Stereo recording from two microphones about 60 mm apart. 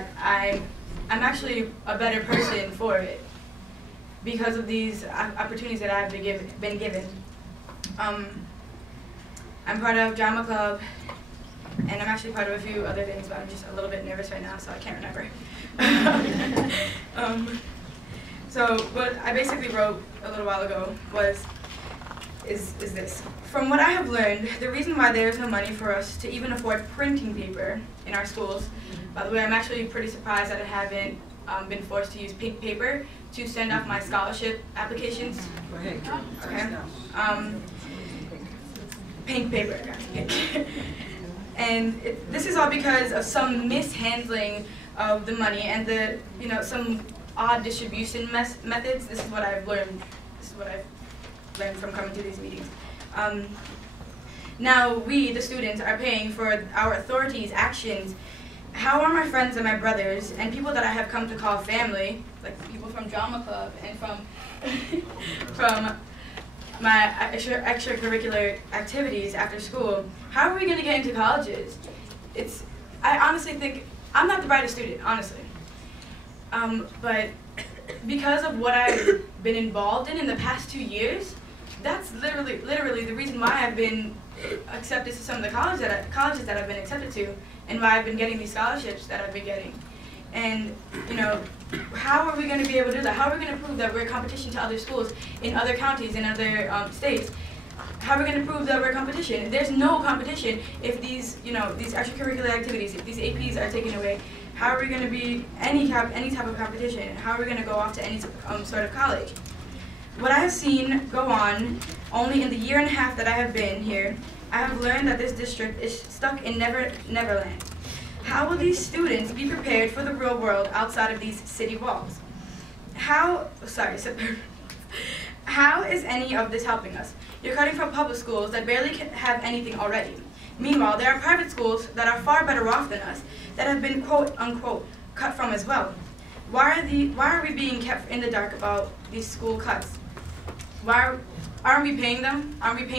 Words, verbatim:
I, I'm actually a better person for it because of these opportunities that I've been given. Been given. Um, I'm part of drama club, and I'm actually part of a few other things, but I'm just a little bit nervous right now, so I can't remember. um, so what I basically wrote a little while ago was, is, is this. From what I have learned, the reason why there is no money for us to even afford printing paper in our schools, by the way, I'm actually pretty surprised that I haven't um, been forced to use pink paper to send off my scholarship applications. Okay. Um, pink paper, guys. And it, this is all because of some mishandling of the money and the, you know, some odd distribution mes methods. This is what I've learned. This is what I've learned from coming to these meetings. Um, now we, the students, are paying for our authorities' actions. How are my friends and my brothers and people that I have come to call family, like people from drama club and from from my extra, extracurricular activities after school, how are we going to get into colleges? It's, I honestly think, I'm not the brightest student, honestly. Um, but because of what I've been involved in in the past two years, that's literally, literally the reason why I've been accepted to some of the college that I, colleges that I've been accepted to, and why I've been getting these scholarships that I've been getting. And, you know, how are we going to be able to do that? How are we going to prove that we're competition to other schools in other counties, in other um, states? How are we going to prove that we're competition? There's no competition if these, you know, these extracurricular activities, if these A Ps are taken away. How are we going to be any, cap any type of competition? How are we going to go off to any um, sort of college? What I have seen go on only in the year and a half that I have been here, I have learned that this district is stuck in never, Neverland. How will these students be prepared for the real world outside of these city walls? How, sorry, how is any of this helping us? You're cutting from public schools that barely can have anything already. Meanwhile, there are private schools that are far better off than us, that have been quote unquote cut from as well. Why are, the, why are we being kept in the dark about these school cuts? Why are, aren't we paying them? Aren't we paying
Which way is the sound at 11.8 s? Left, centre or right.
Centre.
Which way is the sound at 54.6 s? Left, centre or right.
Centre.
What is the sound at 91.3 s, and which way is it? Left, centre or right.
Speech, right.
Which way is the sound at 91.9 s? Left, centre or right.
Centre.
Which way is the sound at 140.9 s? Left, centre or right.
Centre.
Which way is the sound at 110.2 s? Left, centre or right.
Centre.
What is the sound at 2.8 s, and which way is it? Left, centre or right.
Speech, centre.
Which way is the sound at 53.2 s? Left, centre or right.
Centre.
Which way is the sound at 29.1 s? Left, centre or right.
Centre.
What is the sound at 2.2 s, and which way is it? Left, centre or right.
Speech, centre.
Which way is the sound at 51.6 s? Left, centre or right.
Centre.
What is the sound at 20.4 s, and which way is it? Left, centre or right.
Speech, centre.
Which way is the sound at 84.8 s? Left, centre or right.
Centre.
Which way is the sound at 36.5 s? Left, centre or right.
Centre.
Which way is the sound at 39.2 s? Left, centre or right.
Centre.